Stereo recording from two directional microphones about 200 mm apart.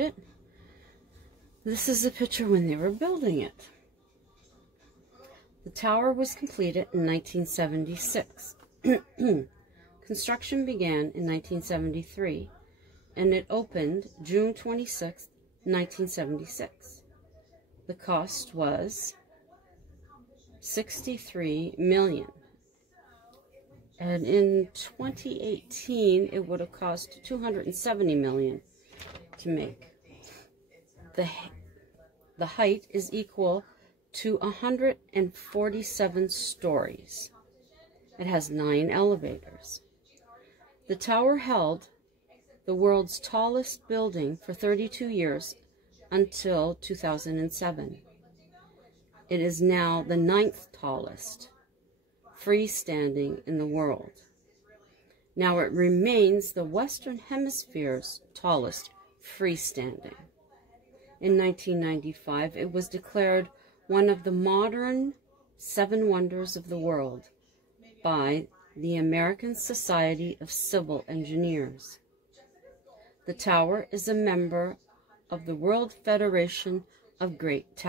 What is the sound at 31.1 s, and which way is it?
Speech, 50° right (ahead or behind).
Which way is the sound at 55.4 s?
50° right (ahead or behind).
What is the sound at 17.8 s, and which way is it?
A woman's voice, 50° right (ahead or behind).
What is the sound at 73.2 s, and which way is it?
Speech, 50° right (ahead or behind).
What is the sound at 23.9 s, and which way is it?
Speech, 50° right (ahead or behind).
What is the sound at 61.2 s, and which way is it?
Speech, 50° right (ahead or behind).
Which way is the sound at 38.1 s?
50° right (ahead or behind).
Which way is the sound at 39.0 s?
50° right (ahead or behind).